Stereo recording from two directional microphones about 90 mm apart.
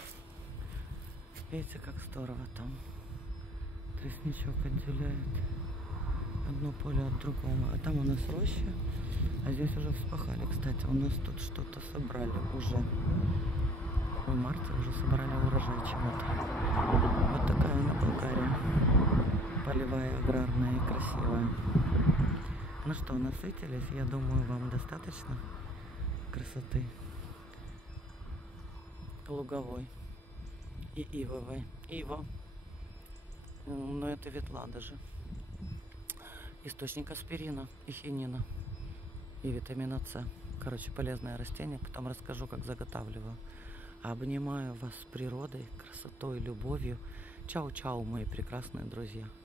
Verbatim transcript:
Видите, как здорово там тростничок отделяет одно поле от другого. А там у нас роща, а здесь уже вспахали. Кстати, у нас тут что-то собрали уже. В марте уже собрали урожай чего-то. Вот такая она Болгария. Полевая, аграрная и красивая. Ну что, насытились? Я думаю, вам достаточно красоты луговой и ивовой. Ива. Но это ветла даже. Источник аспирина и хинина. И витамина С. Короче, полезное растение. Потом расскажу, как заготавливаю. Обнимаю вас с природой, красотой, любовью. Чао-чао, мои прекрасные друзья.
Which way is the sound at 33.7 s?
15° right (ahead or behind).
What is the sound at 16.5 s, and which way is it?
Vehicle, centre (ahead or behind).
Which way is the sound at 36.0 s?
25° right (ahead or behind).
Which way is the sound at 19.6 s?
15° right (ahead or behind).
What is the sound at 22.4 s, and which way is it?
Speech, 10° right (ahead or behind).